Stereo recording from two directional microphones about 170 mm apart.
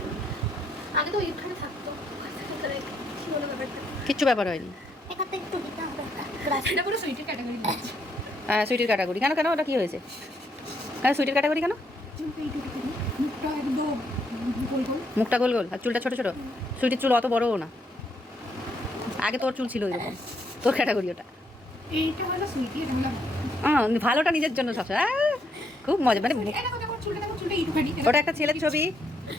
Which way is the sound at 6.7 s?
85° right.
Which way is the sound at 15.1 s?
10° right (ahead or behind).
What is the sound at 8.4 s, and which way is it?
Speech, 10° right (ahead or behind).